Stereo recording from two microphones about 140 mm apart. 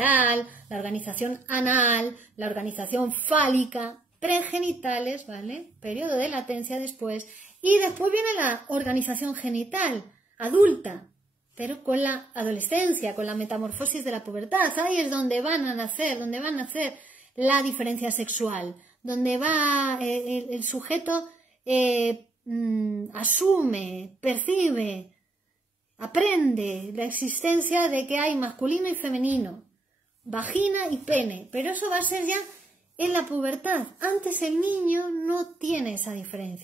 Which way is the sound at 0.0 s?
10° right (ahead or behind).